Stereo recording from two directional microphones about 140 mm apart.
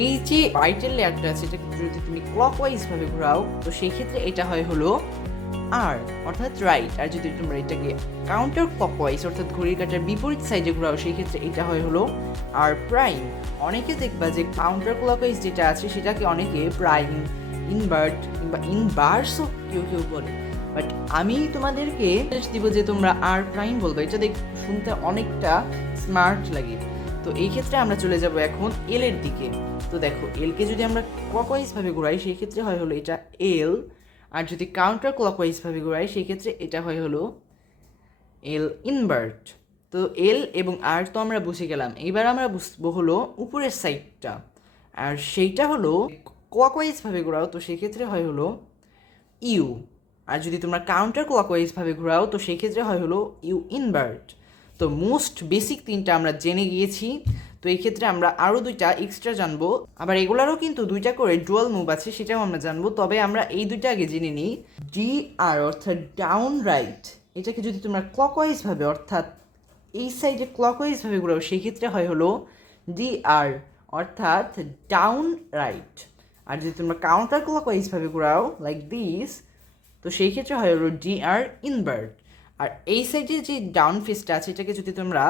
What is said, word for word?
এই যে রাইটের লেয়ারটা আছে এটা যদি তুমি ক্লকওয়াইজ ভাবে ঘোরাও তো সেই ক্ষেত্রে এটা হয় হলো আর অর্থাৎ রাইট। আর যদি তোমরা এটাকে কাউন্টার ক্লকওয়াইজ অর্থাৎ ঘড়ির কাঁটার বিপরীত সাইডে ঘোরাও সেই ক্ষেত্রে এটা হয় হলো আর প্রাইম। অনেকে দেখবা যে কাউন্টার ক্লকওয়াইজ যেটা আছে সেটাকে অনেকে প্রাইম, ইনভার্ট কিংবা ইনভার্সও কেউ কেউ বলে, বাট আমি তোমাদেরকে দিব যে তোমরা আর প্রাইম বলবে, এটা দেখ শুনতে অনেকটা স্মার্ট লাগে। তো এই ক্ষেত্রে আমরা চলে যাব এখন এল এর দিকে। তো দেখো এলকে যদি আমরা ক্লকওয়াইজভাবে ঘোরাই সেই ক্ষেত্রে হয় হলো এটা এল, আর যদি কাউন্টার ক্লকওয়াইজভাবে ঘোরাই সেই ক্ষেত্রে এটা হয় হলো এল ইনভার্ট। তো এল এবং আর তো আমরা বুঝে গেলাম, এবার আমরা বুঝবো হলো উপরের সাইডটা, আর সেইটা হলো ক্লকওয়াইজভাবে ঘোরাও তো সেক্ষেত্রে হয় হলো ইউ, আর যদি তোমরা কাউন্টার ক্লকওয়াইজভাবে ঘোরাও তো সেই ক্ষেত্রে হয় হলো ইউ ইনভার্ট। তো মোস্ট বেসিক তিনটা আমরা জেনে গিয়েছি। তো এই ক্ষেত্রে আমরা আরও দুইটা এক্সট্রা জানবো, আবার এগুলারও কিন্তু দুইটা করে ডুয়াল মুভ আছে সেটাও আমরা জানবো। তবে আমরা এই দুইটা আগে জেনে নিই। ডি আর অর্থাৎ ডাউন রাইট, এটাকে যদি তোমরা ক্লকওয়াইজভাবে অর্থাৎ এই সাইডে ক্লকওয়াইজভাবে ঘোরাও সেই ক্ষেত্রে হয় হলো ডি আর অর্থাৎ ডাউন রাইট। আর যদি তোমরা কাউন্টার ক্লকওয়াইজভাবে ঘোরাও লাইক দিস তো সেই ক্ষেত্রে হয় হলো ডি আর ইনভার্ট। আর এই সাইডে যে ডাউন ফেসটা আছে এটাকে যদি তোমরা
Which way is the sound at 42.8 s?
20° left (ahead or behind).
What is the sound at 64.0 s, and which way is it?
Speech, 5° left (ahead or behind).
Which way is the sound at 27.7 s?
20° left (ahead or behind).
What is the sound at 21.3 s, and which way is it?
Speech, 10° right (ahead or behind).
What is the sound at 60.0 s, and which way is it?
Speech, centre (ahead or behind).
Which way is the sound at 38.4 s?
5° left (ahead or behind).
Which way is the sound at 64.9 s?
20° right (ahead or behind).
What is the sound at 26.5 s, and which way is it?
Speech, centre (ahead or behind).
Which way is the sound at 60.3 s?
15° left (ahead or behind).